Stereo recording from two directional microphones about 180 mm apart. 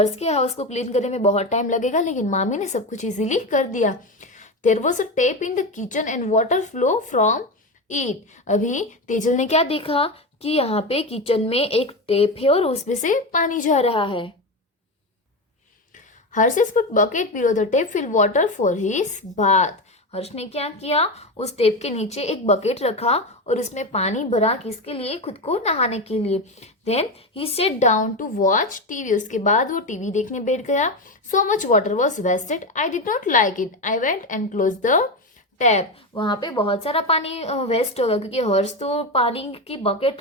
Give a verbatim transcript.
हर्ष के हाउस को क्लीन करने में बहुत टाइम लगेगा, लेकिन मामी ने सब कुछ इजीली कर दिया। There was a tap in the kitchen and water flow from it. अभी तेजल ने क्या देखा कि यहाँ पे किचन में एक टैप है और उसमें से पानी जा रहा है। हर्ष put bucket below the tap fill water for his bath. हर्ष ने क्या किया, उस टेप के नीचे एक बकेट रखा और उसमें पानी भरा, किसके लिए, खुद को नहाने के लिए। Then he set down to watch TV. उसके बाद वो टीवी देखने बैठ गया। So much water was wasted, I did not like it, I went and close the tap. वहां पे बहुत सारा पानी वेस्ट होगा क्योंकि हर्ष तो पानी की बकेट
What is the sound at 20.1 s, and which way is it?
A woman's voice, 35° left (ahead or behind).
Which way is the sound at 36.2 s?
25° left (ahead or behind).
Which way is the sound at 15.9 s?
45° left (ahead or behind).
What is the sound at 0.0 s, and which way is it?
A woman's voice, 35° left (ahead or behind).